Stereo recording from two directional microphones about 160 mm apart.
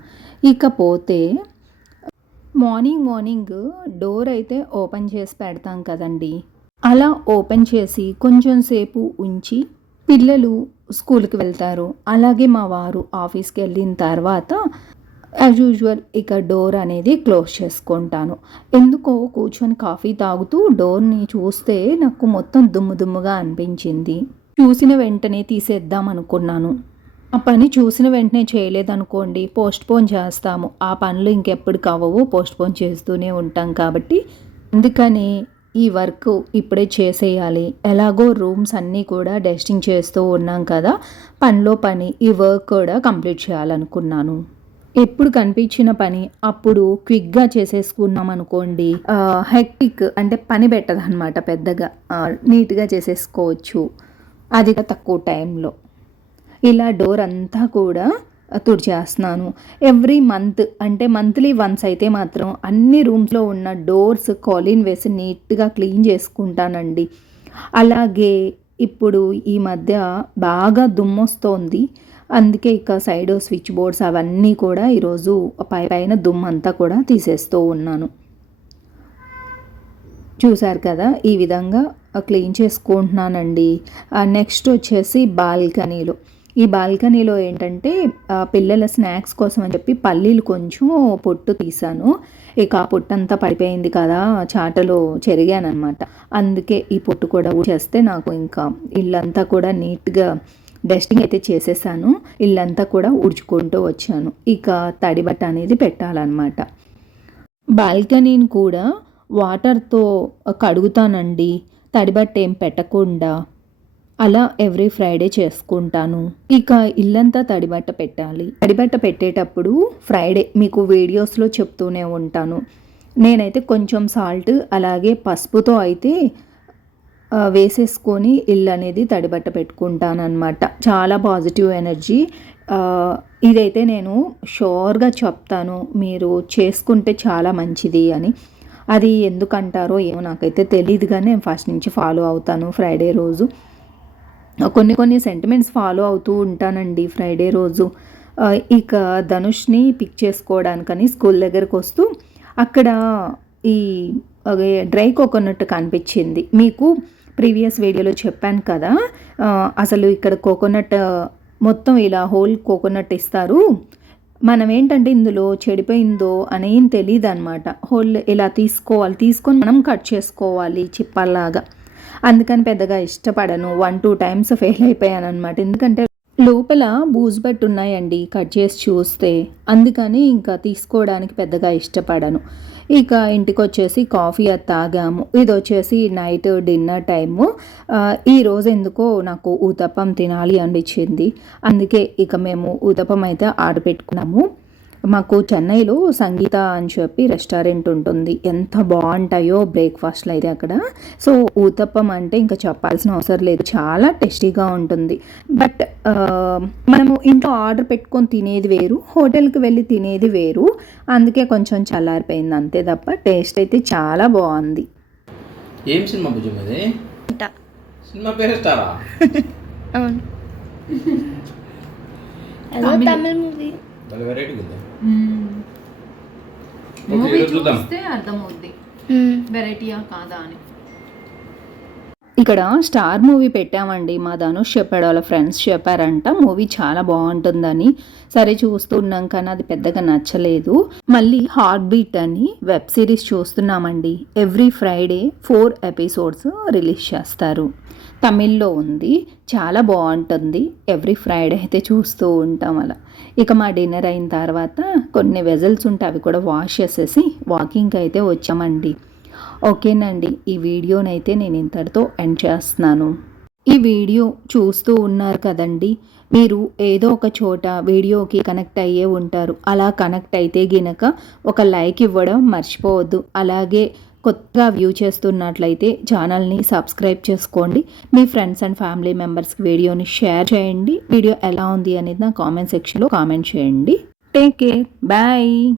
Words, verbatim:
ఇకపోతే morning morning door అయితే open చేసి పెడతాం కదండి, అలా ఓపెన్ చేసి కొంచెం సేపు ఉంచి పిల్లలు స్కూల్కి వెళ్తారు. అలాగే మా వారు ఆఫీస్కి వెళ్ళిన తర్వాత యాజ్ యూజువల్ ఇక డోర్ అనేది క్లోజ్ చేసుకుంటాను. ఎందుకో కూర్చొని కాఫీ తాగుతూ డోర్ని చూస్తే నాకు మొత్తం దుమ్ము దుమ్ముగా అనిపించింది. చూసిన వెంటనే తీసేద్దాం అనుకున్నాను. ఆ పని చూసిన వెంటనే చేయలేదనుకోండి, పోస్ట్ పోన్ చేస్తాము. ఆ పనులు ఇంకెప్పుడు కావో పోస్ట్ పోన్ చేస్తూనే ఉంటాం. కాబట్టి అందుకని ఈ వర్క్ ఇప్పుడే చేసేయాలి. ఎలాగో రూమ్స్ అన్నీ కూడా డస్టింగ్ చేస్తూ ఉన్నాం కదా, పనిలో పని ఈ వర్క్ కూడా కంప్లీట్ చేయాలనుకున్నాను. ఎప్పుడు కనిపించిన పని అప్పుడు క్విక్గా చేసేసుకున్నాం అనుకోండి, హెక్టిక్ అంటే పని పెట్టదు అనమాట, పెద్దగా నీట్గా చేసేసుకోవచ్చు అది తక్కువ టైంలో. ఇలా డోర్ అంతా కూడా తుడిచేస్తున్నాను. ఎవ్రీ మంత్ అంటే మంత్లీ వన్స్ అయితే మాత్రం అన్ని రూమ్స్లో ఉన్న డోర్స్ కాలిన్ వేసి నీట్గా క్లీన్ చేసుకుంటానండి. అలాగే ఇప్పుడు ఈ మధ్య బాగా దుమ్మొస్తోంది, అందుకే ఇక సైడ్ స్విచ్ బోర్డ్స్ అవన్నీ కూడా ఈరోజు పై పైన దుమ్మంతా కూడా తీసేస్తూ ఉన్నాను. చూసారు కదా, ఈ విధంగా క్లీన్ చేసుకుంటున్నానండి. నెక్స్ట్ వచ్చేసి బాల్కనీలో ఈ బాల్కనీలో ఏంటంటే పిల్లల స్నాక్స్ కోసం అని చెప్పి పల్లీలు కొంచెం పొట్టు తీసాను. ఇక ఆ పొట్టు అంతా పడిపోయింది కదా, చాటలో చెరిగానమాట. అందుకే ఈ పొట్టు కూడా చేస్తే నాకు ఇంకా ఇల్లంతా కూడా నీట్గా డస్టింగ్ అయితే చేసేసాను. ఇల్లంతా కూడా ఊడ్చుకుంటూ వచ్చాను. ఇక తడి బట్ట అనేది పెట్టాలన్నమాట. బాల్కనీని కూడా వాటర్తో కడుగుతానండి, తడి బట్ట ఏం పెట్టకుండా. అలా ఎవ్రీ ఫ్రైడే చేసుకుంటాను. ఇక ఇల్లంతా తడిబట్ట పెట్టాలి. తడిబట్ట పెట్టేటప్పుడు ఫ్రైడే మీకు వీడియోస్లో చెప్తూనే ఉంటాను. నేనైతే కొంచెం సాల్ట్ అలాగే పసుపుతో అయితే వేసేసుకొని ఇల్లు అనేది తడిబట్ట పెట్టుకుంటాను అనమాట. చాలా పాజిటివ్ ఎనర్జీ. ఇదైతే నేను షూర్గా చెప్తాను, మీరు చేసుకుంటే చాలా మంచిది అని. అది ఎందుకంటారో ఏమో నాకైతే తెలియదు, కానీ నేను ఫస్ట్ నుంచి ఫాలో అవుతాను. ఫ్రైడే రోజు కొన్ని కొన్ని సెంటిమెంట్స్ ఫాలో అవుతూ ఉంటానండి. ఫ్రైడే రోజు ఇక ధనుష్ని పిక్ చేసుకోవడానికని స్కూల్ దగ్గరకు వస్తూ అక్కడ ఈ డ్రై కోకోనట్ కనిపించింది. మీకు ప్రీవియస్ వీడియోలో చెప్పాను కదా, అసలు ఇక్కడ కోకోనట్ మొత్తం ఇలా హోల్ కోకోనట్ ఇస్తారు. మనం ఏంటంటే ఇందులో చెడిపోయిందో అనేం తెలియదు అనమాట. హోల్ ఇలా తీసుకోవాలి, తీసుకొని మనం కట్ చేసుకోవాలి చిప్పల్లాగా. అందుకని పెద్దగా ఇష్టపడను. వన్ టూ టైమ్స్ ఫెయిల్ అయిపోయాను అనమాట. ఎందుకంటే లోపల బూజు బట్టి ఉన్నాయండి కట్ చేసి చూస్తే, అందుకని ఇంకా తీసుకోవడానికి పెద్దగా ఇష్టపడను. ఇక ఇంటికి వచ్చేసి కాఫీ అది తాగాము. ఇది వచ్చేసి నైట్ డిన్నర్ టైము. ఈరోజు ఎందుకో నాకు ఊతప్పం తినాలి అనిపించింది, అందుకే ఇక మేము ఊతప్పం అయితే ఆర్డర్ పెట్టుకున్నాము. మాకు చెన్నైలో సంగీత అని చెప్పి రెస్టారెంట్ ఉంటుంది, ఎంత బాగుంటాయో బ్రేక్ఫాస్ట్లు అయితే అక్కడ. సో ఊతప్పం అంటే ఇంకా చెప్పాల్సిన అవసరం లేదు, చాలా టేస్టీగా ఉంటుంది. బట్ మనము ఇంట్లో ఆర్డర్ పెట్టుకొని తినేది వేరు, హోటల్కి వెళ్ళి తినేది వేరు. అందుకే కొంచెం చల్లారిపోయింది అంతే తప్ప టేస్ట్ అయితే చాలా బాగుంది. ఏం సినిమా భుజమది? సినిమా పేరు స్టారా? అవును, తమిళ మూవీ. మూవీ చూస్తే అర్థమవుద్ది వెరైటీయా కాదా అని. ఇక్కడ స్టార్ మూవీ పెట్టామండి. మా ధనుష్ చెప్పాడు, వాళ్ళ ఫ్రెండ్స్ చెప్పారంట మూవీ చాలా బాగుంటుందని. సరే చూస్తున్నాం, కానీ అది పెద్దగా నచ్చలేదు. మళ్ళీ హార్ట్ బీట్ అని వెబ్ సిరీస్ చూస్తున్నామండి. Every Friday four episodes release చేస్తారు. తమిళ్లో ఉంది, చాలా బాగుంటుంది. ఎవ్రీ ఫ్రైడే అయితే చూస్తూ ఉంటాం అలా. ఇక మా డిన్నర్ అయిన తర్వాత కొన్ని వెజల్స్ ఉంటే అవి కూడా వాష్ చేసేసి వాకింగ్కి అయితే వచ్చామండి. ఓకేనండి, ఈ వీడియోనైతే నేను ఇంతటితో ఎండ్ చేస్తున్నాను. ఈ వీడియో చూస్తూ ఉన్నారు కదండి, మీరు ఏదో ఒక చోట వీడియోకి కనెక్ట్ అయ్యే ఉంటారు. అలా కనెక్ట్ అయితే గినక ఒక లైక్ ఇవ్వడం మర్చిపోవద్దు. అలాగే కొత్తగా వ్యూ చేస్తున్నట్లయితే ఛానల్ని సబ్స్క్రైబ్ చేసుకోండి. మీ ఫ్రెండ్స్ అండ్ ఫ్యామిలీ మెంబర్స్కి వీడియోని షేర్ చేయండి. వీడియో ఎలా ఉంది అనేది నా కామెంట్ సెక్షన్లో కామెంట్ చేయండి. Take care, bye.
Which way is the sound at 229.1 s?
Centre (ahead or behind).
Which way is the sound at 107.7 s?
30° right (ahead or behind).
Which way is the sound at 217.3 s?
Centre (ahead or behind).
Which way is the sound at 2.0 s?
25° right (ahead or behind).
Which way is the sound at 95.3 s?
15° right (ahead or behind).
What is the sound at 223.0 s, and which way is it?
A woman's voice, 40° left (ahead or behind).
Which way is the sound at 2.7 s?
30° right (ahead or behind).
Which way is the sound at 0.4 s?
30° right (ahead or behind).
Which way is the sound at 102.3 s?
15° right (ahead or behind).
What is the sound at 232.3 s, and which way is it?
A woman's voice, 30° right (ahead or behind).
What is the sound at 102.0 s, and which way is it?
A woman's voice, 5° right (ahead or behind).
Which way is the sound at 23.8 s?
25° right (ahead or behind).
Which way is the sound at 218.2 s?
55° right (ahead or behind).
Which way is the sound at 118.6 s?
15° right (ahead or behind).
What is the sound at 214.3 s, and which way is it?
Speech, 20° right (ahead or behind).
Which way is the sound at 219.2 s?
5° right (ahead or behind).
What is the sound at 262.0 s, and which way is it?
A woman's voice, 30° right (ahead or behind).